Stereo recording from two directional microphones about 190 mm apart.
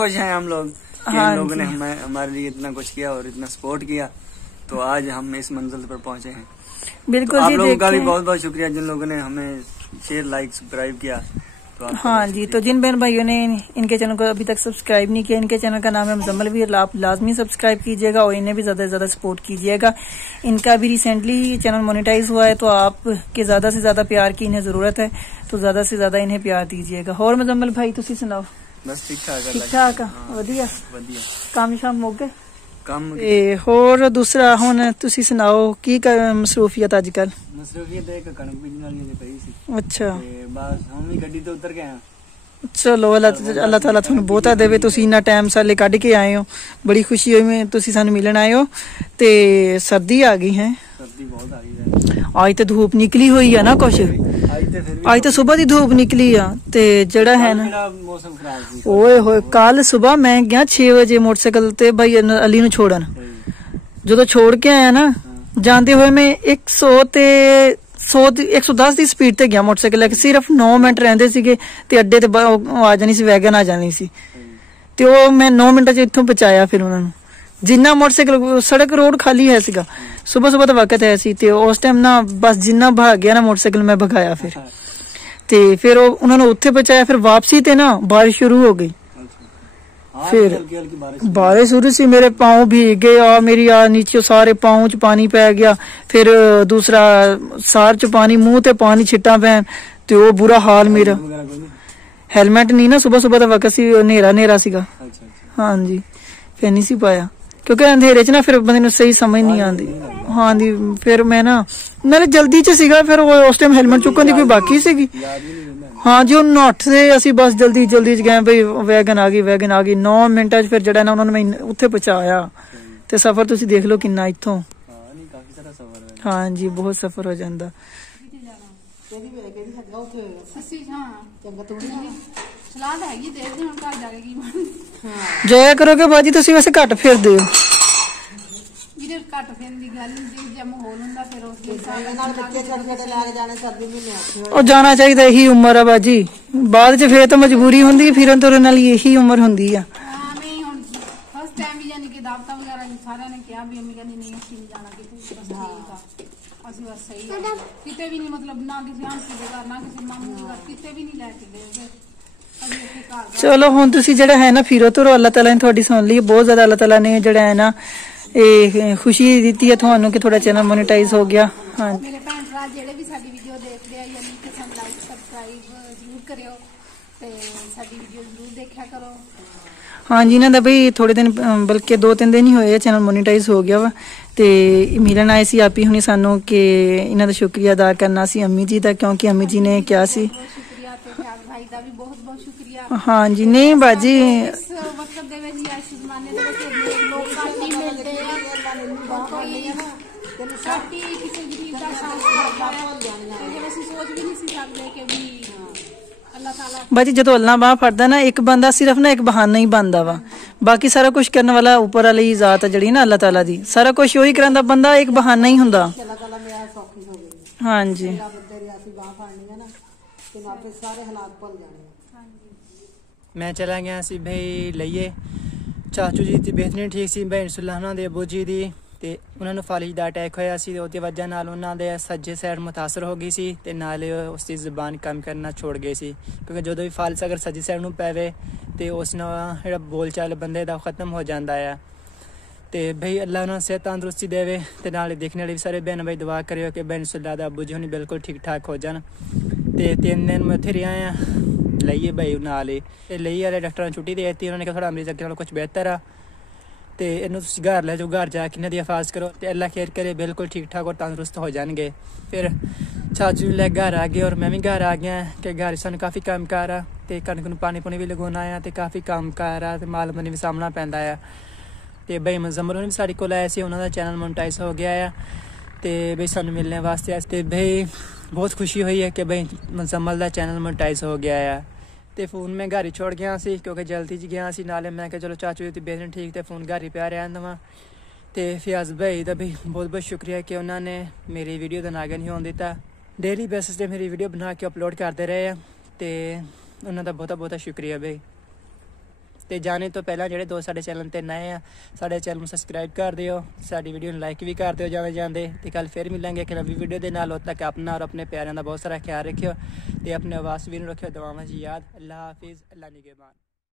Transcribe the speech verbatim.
खुश हैं हम लोग कि हाँ इन लोगों ने हमें हमारे लिए इतना कुछ किया और इतना सपोर्ट किया, तो आज हम इस मंजिल पर पहुंचे हैं। बिल्कुल तो आप लोगों का भी बहुत बहुत शुक्रिया जिन लोगों ने हमें शेयर लाइक सब्सक्राइब किया। तो हाँ जी, तो जिन बहन भाइयों ने इनके चैनल को अभी तक सब्सक्राइब नहीं किया, इनके चैनल का नाम है मुजम्मिल वीर, आप लाजमी सब्सक्राइब कीजिएगा और इन्हें भी ज्यादा से ज्यादा सपोर्ट कीजिएगा। इनका भी रिसेंटली चैनल मोनेटाइज हुआ है, तो आपके ज्यादा से ज्यादा प्यार की इन्हें जरूरत है, तो ज्यादा से ज्यादा इन्हें प्यार दीजिएगा। और मुजम्मिल भाई तुसी सुनाओ? बस ठीक ठाक ठीक ठाक वधिया वधिया काम शाम मुक गए ਕੰਮ ਤੇ ਹੋਰ ਦੂਸਰਾ ਹੁਣ ਤੁਸੀਂ ਸੁਣਾਓ ਕੀ ਮਸਰੂਫੀਅਤ ਅੱਜ ਕੱਲ? ਮਸਰੂਫੀਅਤ ਇੱਕ ਕਣਕ ਬੀਜਣ ਵਾਲੀ ਜੇ ਪਈ ਸੀ। ਅੱਛਾ ਤੇ ਬਸ ਹੁਣ ਵੀ ਗੱਡੀ ਤੋਂ ਉਤਰ ਕੇ ਆਇਆ। ਚਲੋ ਅੱਲਾਹ ਤਾਲਾ ਤੁਹਾਨੂੰ ਬਹੁਤਾ ਦੇਵੇ, ਤੁਸੀਂ ਇੰਨਾ ਟਾਈਮ ਸਾਲੇ ਕੱਢ ਕੇ ਆਏ ਹੋ, ਬੜੀ ਖੁਸ਼ੀ ਹੋਈ ਮੈਂ ਤੁਸੀਂ ਸਾਨੂੰ ਮਿਲਣ ਆਏ ਹੋ। ਤੇ ਸਰਦੀ ਆ ਗਈ ਹੈ, ਸਰਦੀ ਬਹੁਤ ਆ ਗਈ ਹੈ। ਅੱਜ ਤੇ ਧੂਪ ਨਿਕਲੀ ਹੋਈ ਹੈ ਨਾ ਕੁਛ, ਅੱਜ ਤਾਂ ਸੁਬਹ ਦੀ ਧੂਪ ਨਿਕਲੀ ਆ। ਤੇ ਜਿਹੜਾ ਹੈ ਨਾ ਮੌਸਮ ਖਰਾਬ ਸੀ, ਓਏ ਹੋਏ ਕੱਲ ਸੁਬਹ ਮੈਂ ਗਿਆ ਛੇ ਵਜੇ ਮੋਟਰਸਾਈਕਲ ਤੇ ਭਾਈ ਅਲੀ ਨੂੰ ਛੋੜਨ, ਜਦੋਂ ਛੋੜ ਕੇ ਆਇਆ ਨਾ ਜਾਂਦੇ ਹੋਏ ਮੈਂ ਇੱਕ ਸੌ ਤੇ ਸੌ ਇੱਕ ਸੌ ਦਸ ਦੀ ਸਪੀਡ ਤੇ ਗਿਆ ਮੋਟਰਸਾਈਕਲ ਲੈ ਕੇ, ਸਿਰਫ ਨੌ ਮਿੰਟ ਰਹਿੰਦੇ ਸੀਗੇ ਤੇ ਅੱਡੇ ਤੇ ਆ ਜਾਣੀ ਸੀ, ਵੈਗਨ ਆ ਜਾਣੀ ਸੀ, ਤੇ ਉਹ ਮੈਂ ਨੌ ਮਿੰਟਾਂ ਚ ਇੱਥੋਂ ਪਹੁੰਚਾਇਆ ਫਿਰ ਉਹਨਾਂ ਨੂੰ। ਜਿੰਨਾ ਮੋਟਰਸਾਈਕਲ ਸੜਕ ਰੋਡ ਖਾਲੀ ਹੈ ਸੀਗਾ, ਸੁਬਹ ਸੁਬਹ ਦਾ ਵਕਤ ਹੈ ਸੀ, ਤੇ ਉਸ ਟਾਈਮ ਨਾ ਬਸ ਜਿੰਨਾ ਭਾਗ ਗਿਆ ਨਾ ਮੋਟਰਸਾਈਕਲ ਮੈਂ ਭਗਾਇਆ ਫਿਰ, ਤੇ ਫਿਰ ਉਹ ਉਹਨਾਂ ਨੂੰ ਉੱਥੇ ਪਹੁੰਚਾਇਆ। ਫਿਰ ਵਾਪਸੀ ਤੇ ਨਾ ਬਾਰਿਸ਼ ਸ਼ੁਰੂ ਹੋ ਗਈ, फिर बारिश शुरू से मेरे पाँव भीग गए और मेरी आ नीचे सारे पाँव च पानी पै गया। फिर दूसरा सार च पानी, मुंह ते पानी छिट्टा पैन, ते वो बुरा हाल मेरा। हेलमेट नहीं ना, सुबह सुबह का वक्त सी, नेरा नेरा सीगा। हाँ जी, फिर नहीं सी पाया क्योंकि अंधेरे च ना फिर बंदे नूं सही समझ नहीं आती। हाँ जी, फिर मैं ना नाले जल्दी च सीगा, फिर उस टाइम हेलमेट चुकन दी कोई बाकी सीगी। हाँ जी, ਉਹ ਨੱਠ ਦੇ ਅਸੀਂ ਬਸ ਜਲਦੀ ਜਲਦੀ ਚ ਗਏ ਬਈ ਵੈਗਨ ਆ ਗਈ ਵੈਗਨ ਆ ਗਈ ਨੌ ਮਿੰਟਾਂ ਚ। ਫਿਰ ਜਿਹੜਾ ਨਾ ਉਹਨਾਂ ਨੂੰ ਮੈਂ ਉੱਥੇ ਪਹੁੰਚਾਇਆ, ਤੇ ਸਫ਼ਰ ਤੁਸੀਂ ਦੇਖ ਲਓ ਕਿੰਨਾ ਇੱਥੋਂ। ਹਾਂ ਜੀ, ਬਹੁਤ ਸਫ਼ਰ ਹੋ ਜਾਂਦਾ। ਜਾਇਆ ਕਰੋਗੇ ਬਾਜੀ, ਤੁਸੀਂ ਵੈਸੇ ਘੱਟ ਫਿਰਦੇ ਹੋ। ਘੱਟ ਫਿਰਨ ਦੀ ਗੱਲ ਨਹੀਂ, ਜੇ ਮਾਹੌਲ ਹੁੰਦਾ ਫਿਰ ਉਸ ਦੇ ਨਾਲ ਬੱਚੇ ਛੋਟੇ ਛੋਟੇ ਲੈ ਕੇ ਜਾਣੇ ਸਰਦੀ ਮਹੀਨੇ ਉਹ ਜਾਣਾ ਚਾਹੀਦਾ। ਇਹੀ ਉਮਰ ਆ ਬਾਜੀ, ਬਾਅਦ ਚ ਫੇਰ ਤਾਂ ਮਜਬੂਰੀ ਹੁੰਦੀ ਹੈ, ਫਿਰਨ ਤੁਰਨ ਵਾਲੀ ਇਹੀ ਉਮਰ ਹੁੰਦੀ ਆ। ਹਾਂ ਨਹੀਂ ਹੁਣ ਫਸਟ ਟਾਈਮ ਵੀ ਯਾਨੀ ਕਿ ਦਾਵਤਾਂ ਵਗੈਰਾ ਸਾਰਿਆਂ ਨੇ ਕਿਹਾ ਵੀ ਅੰਮੀ ਕਹਿੰਦੀ ਨਹੀਂ ਅਸੀਂ ਨਹੀਂ ਜਾਣਾ ਕਿਤੇ, ਬਸ ਠੀਕ ਆ ਅਸੀਂ ਬਸ ਸਹੀ ਆ ਕਿਤੇ ਵੀ ਨਹੀਂ, ਮਤਲਬ ਨਾ ਕਿਸੇ ਆਂਟੀ ਦੇ ਘਰ ਨਾ ਕਿਸੇ ਮਾਮੂ ਦੇ ਘਰ ਕਿਤੇ ਵੀ ਨਹੀਂ ਲੈ ਕੇ ਗਏ। चलो हुण तुसीं जिहड़ा है ना फिरो तो अल्लाह ताला ने तुहाडी सुन ली। बहुत ज्यादा अल्लाह ताला ने जिहड़ा है ना ये खुशी दी है तुहानू कि थोड़ा चैनल मोनेटाइज हो गया। हाँ मेरे भैन भरा जिहड़े भी साडी वीडियो देखदे आ यानी कि सब लाइक सब्सक्राइब जरूर करियो ते साडी वीडियो जरूर देखा करो। हाँ जी, इन्हां दा भाई थोड़े दिन बल्कि दो तीन दिन ही होए चैनल मोनेटाइज हो गया वा ते मिलन आए सी आपी हुणी सानू कि इन्हां दा शुक्रिया अदा करना सी अम्मी जी दा, क्योंकि अम्मी जी ने क्या सी भाई दा भी बहुत बहुत शुक्रिया। हाँ जी नहीं बाजी इस वक्त दे विच या जमाने दे विच लोग काटी मिलदे आ कोई काटी किसी गरीब दा साथ करदा है ते असीं सोच भी नहीं सी सकदे कि भी अल्लाह ताला बाजी जदों अल्लाह बाह फड़दा ना एक बंदा सिर्फ ना एक बहाना ही बनदा वा, बाकी सारा कुछ करने वाला ऊपर वाली जात जड़ी ना अल्लाह ताला दी, सारा कुछ वही करांदा, बंदा एक बहाना ही हुंदा। हाँ जी मैं चला गया सी भाई लईए चाचू जी दी तबीयत नहीं ठीक सी, भैन सुल्लाह दे अबू जी दी ते उन्होंने फालिज दा अटैक होया सी, उसदी वजह नाल उन्हां दे सज्जे साइड मुतासर हो गई सी ते नाले उसदी ज़बान काम करना छोड़ गई सी, क्योंकि जदों भी फालिज अगर सज्जी साइड नूं पैवे ते उस नाल जेहड़ा बोल चाल बंदे दा खत्म हो जांदा है। ते भाई अल्लाह उन्होंने सेहत तंदुरुस्ती देवे ते नाल देखने वाले सारे बहन भाई दुआ करियो कि भैन सुल्लाह दा अबू जी हुणी बिल्कुल ठीक ठाक हो जान। ते तीन दिन मैं उत्थे रहा आं लईए भाई नाल ही ते लईए वाले डॉक्टर ने छुट्टी दे दी, उन्होंने कहा थोड़ा मरीज अगे कुछ बेहतर आ ते इन्हूं तुसीं घर लै जाओ, घर जाके इन्हां दी हिफाजत करो ते अल्लाह खैर करे बिल्कुल ठीक ठाक और तंदुरुस्त हो जाएंगे। फिर चाचू लै घर आ गए और मैं भी घर आ गया कि घर सानूं काफ़ी कम कार आ ते कनक नूं पानी पुनी भी लगाना आ ते काफ़ी कम कार आ ते माल मनी भी सामना पैंदा आ। ते भाई मुजम्मल भी साढ़े कोल आए सी, उन्हां दा चैनल मोनेटाइज हो गया है ते भाई सानूं मिलने वास्ते आए ते भाई बहुत खुशी हुई है कि भाई मुजम्मल दा चैनल मोनेटाइज हो गया है। तो फोन मैं घर ही छोड़ गया सी क्योंकि जल्दी च गया सी, नाले मैं चलो चाचू की तबीयत नहीं ठीक तो फोन घर ही पिया रहन देवां। तो फियाज भाई का भी बहुत बहुत शुक्रिया कि उन्होंने मेरी वीडियो का नागा नहीं होने दिता, डेली बेसिस पर मेरी वीडियो बना के अपलोड करते रहे हैं तो उन्होंने बहुत बहुत शुक्रिया भाई। तो जाने तो पहला जो दोस्त साढ़े चैनल पर नए हैं साढ़े चैनल में सबसक्राइब कर दियो, साड़ी वीडियो लाइक भी कर दियो जाते जाते। तो कल फिर मिलेंगे एक नवी वीडियो के नाल, उद तक अपना और अपने प्यारों का बहुत सारा ख्याल रखियो तो अपने आवास भी रखियो, दुआवां जी याद। अल्लाह हाफिज़, अल्लाह निगहबान।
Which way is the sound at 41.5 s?
5° right (ahead or behind).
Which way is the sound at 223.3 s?
5° right (ahead or behind).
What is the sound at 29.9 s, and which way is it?
Speech, 15° left (ahead or behind).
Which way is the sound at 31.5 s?
10° left (ahead or behind).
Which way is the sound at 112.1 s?
5° right (ahead or behind).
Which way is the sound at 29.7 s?
25° left (ahead or behind).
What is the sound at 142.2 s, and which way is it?
Speech, 20° right (ahead or behind).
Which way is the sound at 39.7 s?
5° right (ahead or behind).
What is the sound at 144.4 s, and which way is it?
A man's voice, 5° right (ahead or behind).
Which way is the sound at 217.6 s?
Centre (ahead or behind).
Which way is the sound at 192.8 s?
Centre (ahead or behind).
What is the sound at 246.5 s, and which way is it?
Speech, 5° right (ahead or behind).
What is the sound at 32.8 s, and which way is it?
Speech, 15° right (ahead or behind).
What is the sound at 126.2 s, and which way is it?
Speech, 5° right (ahead or behind).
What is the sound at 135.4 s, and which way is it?
A man's voice, 5° right (ahead or behind).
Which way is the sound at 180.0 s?
5° right (ahead or behind).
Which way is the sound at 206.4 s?
Centre (ahead or behind).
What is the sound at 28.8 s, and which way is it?
Speech, 20° right (ahead or behind).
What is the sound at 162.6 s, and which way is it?
Speech, 5° right (ahead or behind).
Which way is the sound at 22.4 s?
10° left (ahead or behind).